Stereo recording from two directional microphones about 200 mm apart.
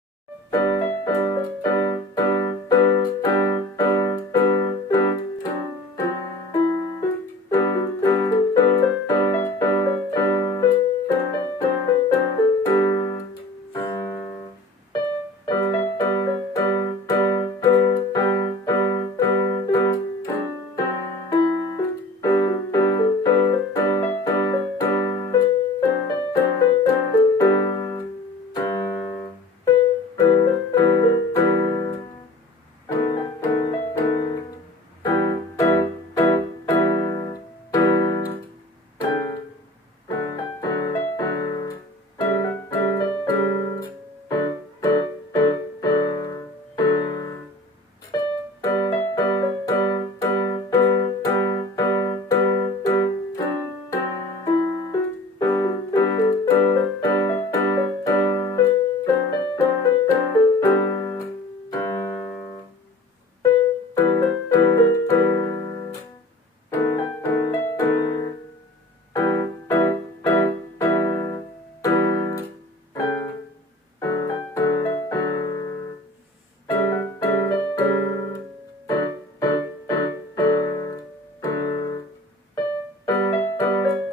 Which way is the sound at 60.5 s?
15° left (ahead or behind).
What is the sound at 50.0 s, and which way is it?
Music, 20° left (ahead or behind).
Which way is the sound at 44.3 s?
20° left (ahead or behind).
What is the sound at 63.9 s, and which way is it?
Keyboard, 15° left (ahead or behind).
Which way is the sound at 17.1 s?
20° left (ahead or behind).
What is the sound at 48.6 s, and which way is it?
Piano, 20° left (ahead or behind).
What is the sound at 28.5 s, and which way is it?
Music, 20° left (ahead or behind).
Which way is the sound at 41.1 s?
20° left (ahead or behind).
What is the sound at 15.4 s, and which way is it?
Music, 15° left (ahead or behind).